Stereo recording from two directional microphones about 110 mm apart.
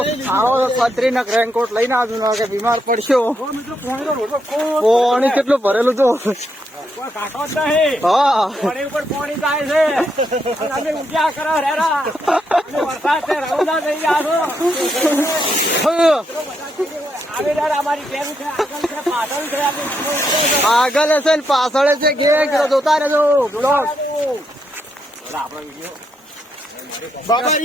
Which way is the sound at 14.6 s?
Centre (ahead or behind).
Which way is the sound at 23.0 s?
15° right (ahead or behind).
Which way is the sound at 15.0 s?
20° left (ahead or behind).